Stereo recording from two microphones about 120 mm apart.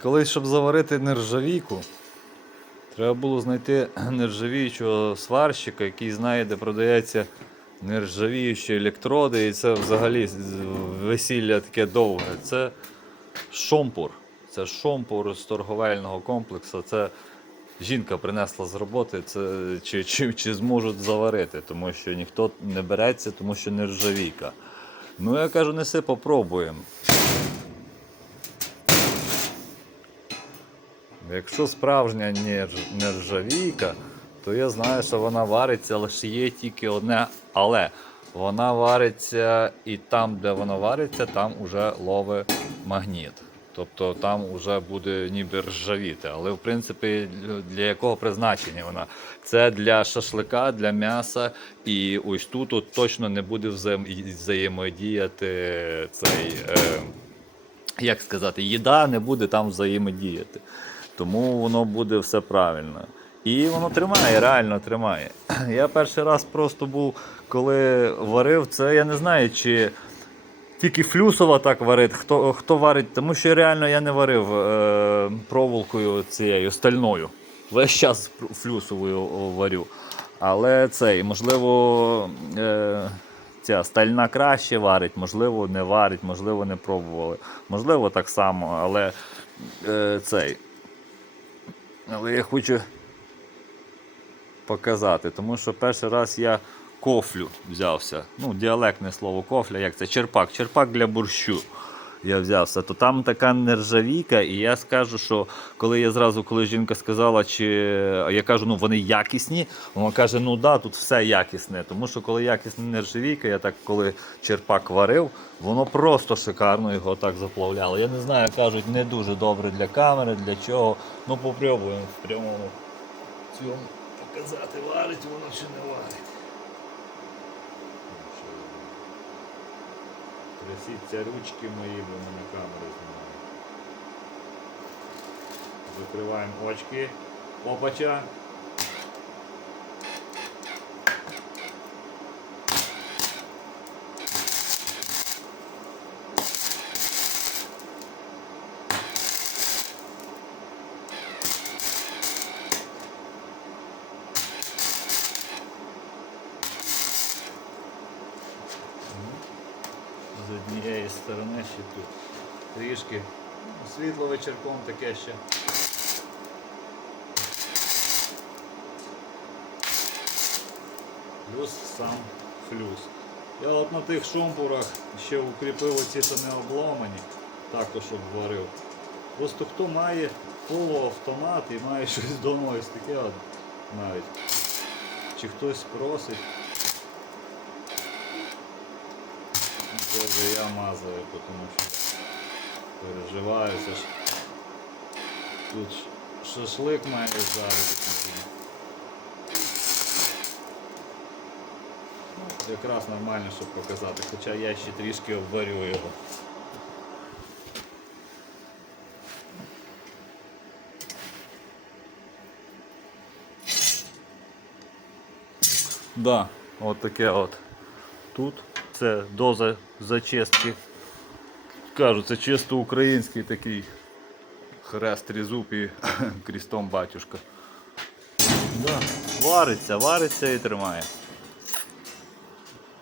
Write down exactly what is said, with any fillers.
Колись, щоб заварити нержавійку, треба було знайти нержавіючого сварщика, який знає, де продається нержавіючі електроди, і це взагалі весілля таке довге. Це шомпур. Це шомпур з торговельного комплексу. Це жінка принесла з роботи, це, чи, чи, чи зможуть заварити, тому що ніхто не береться, тому що нержавійка. Ну я кажу, неси, попробуємо. Якщо справжня нержавійка, то я знаю, що вона вариться, але ж є тільки одне але. Вона вариться, і там, де вона вариться, там уже ловить магніт. Тобто там вже буде ніби ржавіти. Але в принципі для якого призначення вона? Це для шашлика, для м'яса. І ось тут от точно не буде взаєм... взаємодіяти цей, е... як сказати, їда не буде там взаємодіяти. Тому воно буде все правильно. І воно тримає, реально тримає. Я перший раз просто був, коли варив, це я не знаю, чи тільки флюсова так варить, хто, хто варить, тому що реально я не варив е, проволокою цією стальною. Весь час флюсовою варю. Але цей, можливо, е, ця стальна краще варить, можливо, не варить, можливо, не пробували. Можливо, так само, але е, цей. Але я хочу показати, тому що перший раз я кофлю взявся. Ну, діалектне слово кофля, як це? Черпак. Черпак для борщу я взявся. То там така нержавійка, і я скажу, що коли я зразу, коли жінка сказала, чи я кажу, ну вони якісні, вона каже, ну да, тут все якісне. Тому що коли якісна нержавійка, я так коли черпак варив, воно просто шикарно його так заплавляло. Я не знаю, кажуть, не дуже добре для камери, для чого. Ну попробуємо в прямому цьому показати, варить воно чи не варить. Трясіться ручки мої, бо мене камери знімають. Закриваємо очки. Опача. З однієї сторони ще тут трішки світло вечірком таке ще. Плюс сам флюс. Я от на тих шомпурах ще укріпив оці, що не обломані, також обварив. Просто хто має полуавтомат і має щось вдома ось таке от навіть. Чи хтось просить. Це вже я мазаю, тому що переживаю, це ж тут шашлик має зараз. Ну, якраз нормально, щоб показати, хоча я ще трішки обварю його. Да, от таке от тут. Це доза зачистки. Кажу, це чисто український такий хрест тризуб і крістом батюшка. Да. Вариться, вариться і тримає.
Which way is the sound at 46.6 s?
10° left (ahead or behind).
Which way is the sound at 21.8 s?
20° left (ahead or behind).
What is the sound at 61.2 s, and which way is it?
Speech, 20° left (ahead or behind).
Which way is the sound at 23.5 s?
25° left (ahead or behind).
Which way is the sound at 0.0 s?
5° left (ahead or behind).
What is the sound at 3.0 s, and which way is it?
Speech, centre (ahead or behind).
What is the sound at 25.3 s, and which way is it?
Speech, 10° left (ahead or behind).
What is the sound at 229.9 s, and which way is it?
Speech, 5° left (ahead or behind).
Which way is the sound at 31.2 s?
20° left (ahead or behind).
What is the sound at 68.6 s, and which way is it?
Speech, 20° left (ahead or behind).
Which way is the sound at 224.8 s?
5° left (ahead or behind).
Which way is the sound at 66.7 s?
45° left (ahead or behind).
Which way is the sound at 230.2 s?
15° left (ahead or behind).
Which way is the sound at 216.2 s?
40° left (ahead or behind).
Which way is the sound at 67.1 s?
30° left (ahead or behind).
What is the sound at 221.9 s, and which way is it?
Speech, 10° left (ahead or behind).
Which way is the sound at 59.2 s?
5° left (ahead or behind).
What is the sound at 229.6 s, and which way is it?
Speech, 20° left (ahead or behind).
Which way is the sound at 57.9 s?
10° left (ahead or behind).